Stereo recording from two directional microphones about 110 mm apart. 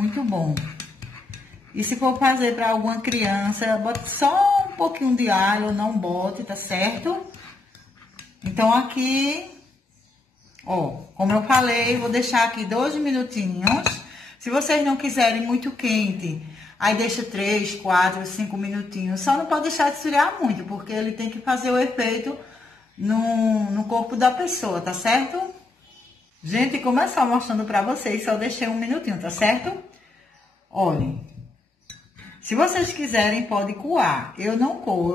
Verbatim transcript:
Muito bom. E se for fazer para alguma criança, bota só um pouquinho de alho, não bote, tá certo? Então aqui, ó, como eu falei, vou deixar aqui dois minutinhos. Se vocês não quiserem muito quente, aí deixa três, quatro, cinco minutinhos. Só não pode deixar de esfriar muito, porque ele tem que fazer o efeito no, no corpo da pessoa, tá certo? Gente, como é só mostrando pra vocês, só deixei um minutinho, tá certo? Olhem. Se vocês quiserem, pode coar. Eu não coo.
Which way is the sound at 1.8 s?
15° right (ahead or behind).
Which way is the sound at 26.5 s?
10° left (ahead or behind).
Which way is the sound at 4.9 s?
15° right (ahead or behind).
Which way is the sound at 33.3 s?
5° left (ahead or behind).